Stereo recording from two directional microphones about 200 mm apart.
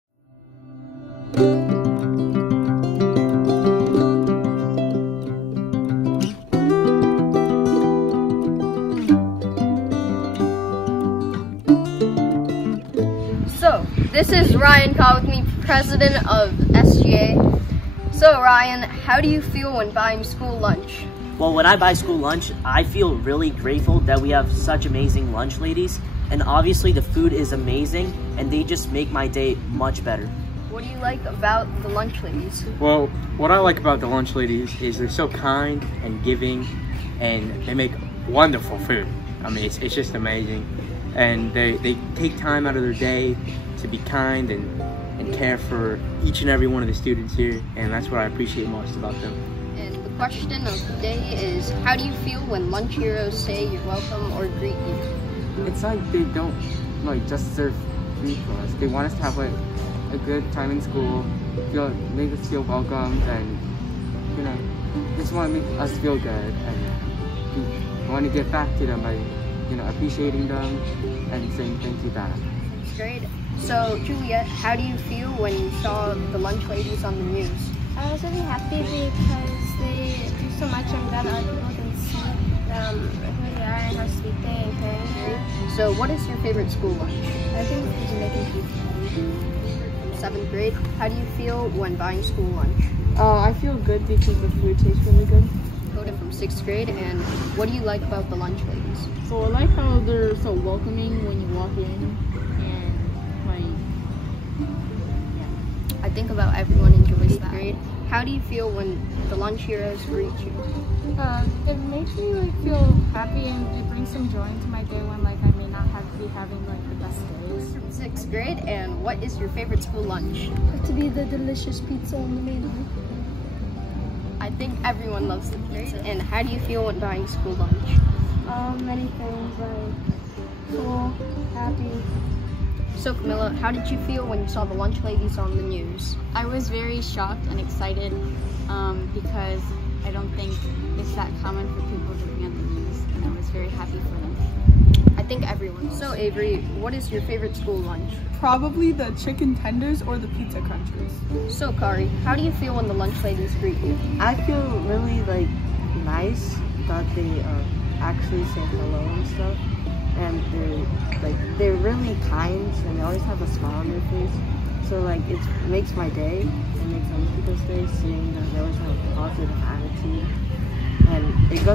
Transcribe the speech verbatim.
So, this is Ryan Cobb with me, president of S G A. So Ryan, how do you feel when buying school lunch? Well, when I buy school lunch, I feel really grateful that we have such amazing lunch ladies. And obviously the food is amazing and they just make my day much better. What do you like about the lunch ladies? Well, what I like about the lunch ladies is they're so kind and giving and they make wonderful food. I mean, it's, it's just amazing. And they, they take time out of their day to be kind and, and care for each and every one of the students here. And that's what I appreciate most about them. And the question of the day is, how do you feel when lunch heroes say you're welcome or greet you? It's like they don't like just serve food for us. They want us to have like a good time in school, feel make us feel welcomed, and you know, just want to make us feel good, and we want to give back to them by you know appreciating them and saying thank you back. That's great. So Juliet, how do you feel when you saw the lunch ladies on the news? I was really happy because they do so much. I'm glad other people can see um, who they are and how sweet they and caring they are. So what is your favorite school lunch? I think it's Jamaican pizza. Seventh grade, how do you feel when buying school lunch? Uh, I feel good because the food tastes really good. Coda from sixth grade, and what do you like about the lunch ladies? So I like how they're so welcoming when you walk in, and like, yeah. I think about everyone enjoys that. Grade, how do you feel when the lunch heroes greet you? Uh, it makes me like feel happy, and it brings some joy into my day when like I may not have be having like the best days. From sixth grade, and what is your favorite school lunch? To be the delicious pizza on the menu. I think everyone loves the pizza. And how do you feel when buying school lunch? Um, many things, like cool, happy. So Camilla, how did you feel when you saw the lunch ladies on the news? I was very shocked and excited um, because I don't think it's that common for people to be on the news, and I was very happy for them. I think everyone. So Avery, what is your favorite school lunch? Probably the chicken tenders or the pizza crunchers. So Kari, how do you feel when the lunch ladies greet you? I feel really like nice that they uh, actually say hello and stuff, and they're like they're really kind and they always have a smile on their face. So like it makes my day, it makes other people's day seeing that they always have a positive attitude, and it goes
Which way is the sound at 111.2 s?
25° left (ahead or behind).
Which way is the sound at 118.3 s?
5° left (ahead or behind).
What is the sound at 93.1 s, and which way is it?
Speech, 25° left (ahead or behind).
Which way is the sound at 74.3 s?
5° left (ahead or behind).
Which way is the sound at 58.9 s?
15° left (ahead or behind).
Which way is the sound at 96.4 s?
Centre (ahead or behind).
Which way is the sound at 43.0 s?
15° left (ahead or behind).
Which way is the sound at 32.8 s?
25° left (ahead or behind).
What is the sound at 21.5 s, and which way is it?
Speech, 10° left (ahead or behind).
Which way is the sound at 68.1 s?
15° left (ahead or behind).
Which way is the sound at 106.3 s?
Centre (ahead or behind).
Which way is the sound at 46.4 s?
20° left (ahead or behind).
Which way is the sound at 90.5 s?
5° left (ahead or behind).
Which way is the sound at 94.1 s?
50° left (ahead or behind).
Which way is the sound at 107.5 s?
5° left (ahead or behind).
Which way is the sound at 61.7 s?
15° left (ahead or behind).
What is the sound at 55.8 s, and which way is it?
Speech, 15° left (ahead or behind).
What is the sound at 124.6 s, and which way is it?
Speech, 5° left (ahead or behind).